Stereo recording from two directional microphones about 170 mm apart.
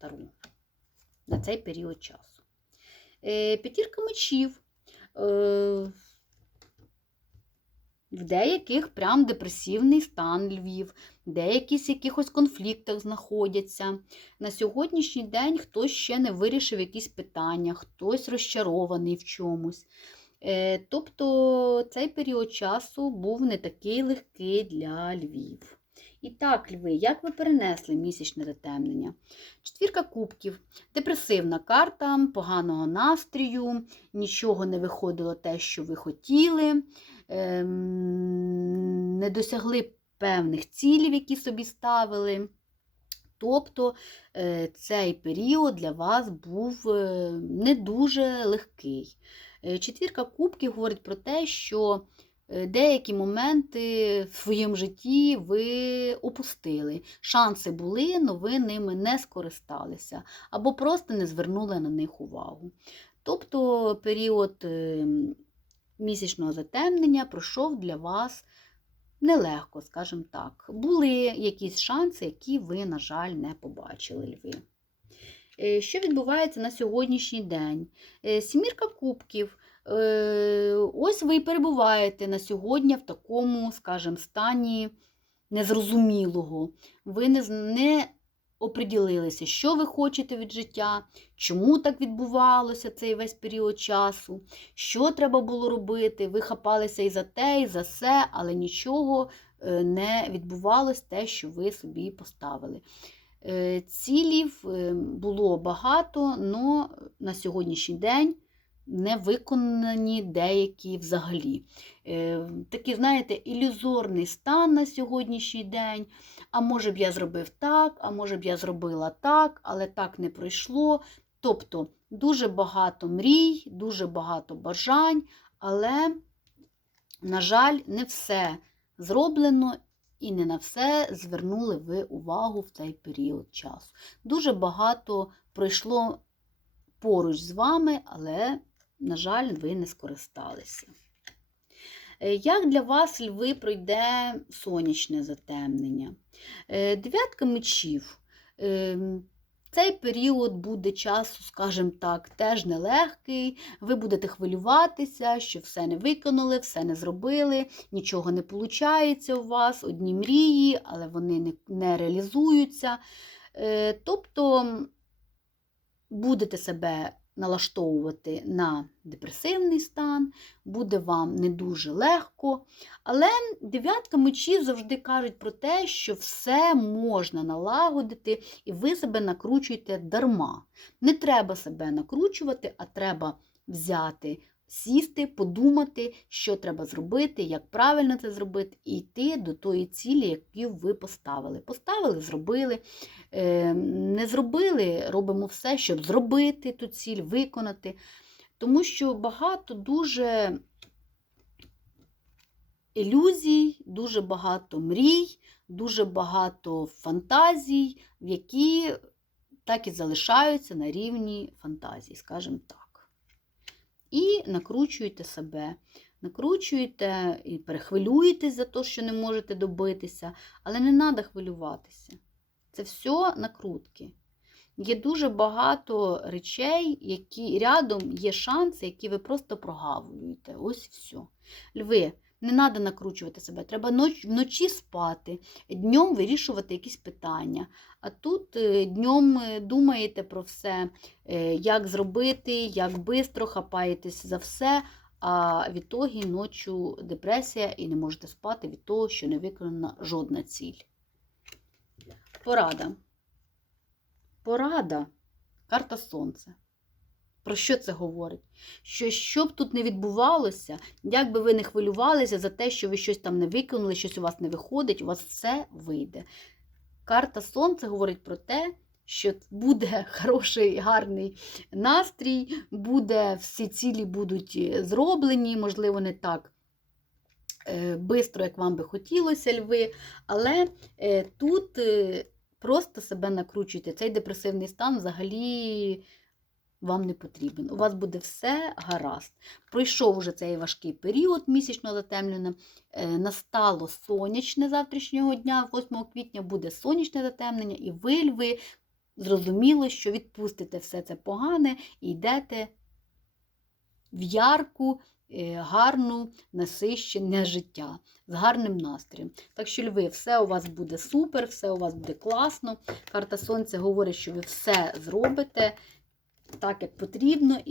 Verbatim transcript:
Таро на цей період часу. П'ятірка мечів. В деяких прям депресивний стан львів, деякі з якихось конфліктах знаходяться. На сьогоднішній день хтось ще не вирішив якісь питання, хтось розчарований в чомусь. Тобто цей період часу був не такий легкий для львів. І так, льви, як ви перенесли місячне затемнення? Четвірка кубків. Депресивна карта, поганого настрою, нічого не виходило те, що ви хотіли, ем, не досягли певних цілів, які собі ставили. Тобто е, цей період для вас був е, не дуже легкий. Е, четвірка кубків говорить про те, що деякі моменти в своєму житті ви опустили. Шанси були, але ви ними не скористалися. Або просто не звернули на них увагу. Тобто період місячного затемнення пройшов для вас нелегко, скажімо так. Були якісь шанси, які ви, на жаль, не побачили, льви. Що відбувається на сьогоднішній день? Сімірка кубків. Ось ви перебуваєте на сьогодні в такому, скажімо, стані незрозумілого. Ви не, не оприділилися, що ви хочете від життя, чому так відбувалося цей весь період часу, що треба було робити. Ви хапалися і за те, і за все, але нічого не відбувалося те, що ви собі поставили. Цілів було багато, але на сьогоднішній день не виконані деякі взагалі. Такий, знаєте, ілюзорний стан на сьогоднішній день. А може б я зробив так, а може б я зробила так, але так не пройшло. Тобто дуже багато мрій, дуже багато бажань, але, на жаль, не все зроблено і не на все звернули ви увагу в цей період часу. Дуже багато пройшло поруч з вами, але, на жаль, ви не скористалися. Як для вас, льви, пройде сонячне затемнення? Дев'ятка мечів. Цей період буде часу, скажімо так, теж нелегкий. Ви будете хвилюватися, що все не виконали, все не зробили, нічого не виходить у вас, одні мрії, але вони не, не реалізуються. Тобто будете себе налаштовувати на депресивний стан, буде вам не дуже легко. Але дев'ятка мечів завжди кажуть про те, що все можна налагодити, і ви себе накручуєте дарма. Не треба себе накручувати, а треба взяти, сісти, подумати, що треба зробити, як правильно це зробити, і йти до тої цілі, яку ви поставили. Поставили, зробили. Не зробили, робимо все, щоб зробити ту ціль, виконати. Тому що багато дуже ілюзій, дуже багато мрій, дуже багато фантазій, які так і залишаються на рівні фантазій, скажімо так. І накручуєте себе, накручуєте і перехвилюєтесь за те, що не можете добитися, але не треба хвилюватися. Це все накрутки. Є дуже багато речей, які рядом є шанси, які ви просто прогавлюєте. Ось все. Льви, не треба накручувати себе, треба вночі спати, днем вирішувати якісь питання. А тут днем думаєте про все, як зробити, як швидко, хапаєтесь за все, а в ітогі ночі депресія і не можете спати від того, що не виконана жодна ціль. Порада. Порада. Карта Сонця. Про що це говорить? Що, що б тут не відбувалося, як би ви не хвилювалися за те, що ви щось там не виконали, щось у вас не виходить, у вас все вийде. Карта Сонця говорить про те, що буде хороший, гарний настрій, буде, всі цілі будуть зроблені, можливо, не так швидко, як вам би хотілося, льви, але тут просто себе накручуйте. Цей депресивний стан взагалі вам не потрібен. У вас буде все гаразд. Пройшов вже цей важкий період місячного затемнення, настало сонячне завтрашнього дня, восьмого квітня буде сонячне затемнення, і ви, льви, зрозуміло, що відпустите все це погане і йдете в ярку, гарну, насищене життя, з гарним настроєм. Так що, льви, все у вас буде супер, все у вас буде класно. Карта Сонця говорить, що ви все зробите так, як потрібно.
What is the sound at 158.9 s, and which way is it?
Speech, 30° left (ahead or behind).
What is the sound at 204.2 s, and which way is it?
Speech, 30° left (ahead or behind).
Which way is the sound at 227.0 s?
30° left (ahead or behind).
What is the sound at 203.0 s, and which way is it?
A woman's voice, 30° left (ahead or behind).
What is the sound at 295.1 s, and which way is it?
Speech, 35° left (ahead or behind).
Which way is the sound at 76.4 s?
40° left (ahead or behind).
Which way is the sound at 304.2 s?
30° left (ahead or behind).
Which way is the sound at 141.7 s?
35° left (ahead or behind).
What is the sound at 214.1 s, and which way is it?
Speech, 25° left (ahead or behind).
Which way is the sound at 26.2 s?
10° left (ahead or behind).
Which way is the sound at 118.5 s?
30° left (ahead or behind).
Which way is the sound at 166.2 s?
25° left (ahead or behind).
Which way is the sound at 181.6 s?
25° left (ahead or behind).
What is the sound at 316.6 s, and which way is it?
Speech, 40° left (ahead or behind).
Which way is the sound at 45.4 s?
25° left (ahead or behind).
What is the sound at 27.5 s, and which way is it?
Speech, 45° left (ahead or behind).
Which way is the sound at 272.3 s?
25° left (ahead or behind).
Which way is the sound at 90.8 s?
30° left (ahead or behind).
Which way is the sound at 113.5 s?
40° left (ahead or behind).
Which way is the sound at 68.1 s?
25° left (ahead or behind).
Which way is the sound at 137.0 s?
20° left (ahead or behind).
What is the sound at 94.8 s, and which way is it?
Speech, 40° left (ahead or behind).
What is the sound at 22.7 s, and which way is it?
Speech, 30° left (ahead or behind).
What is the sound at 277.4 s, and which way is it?
Speech, 30° left (ahead or behind).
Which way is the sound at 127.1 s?
25° left (ahead or behind).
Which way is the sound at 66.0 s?
35° left (ahead or behind).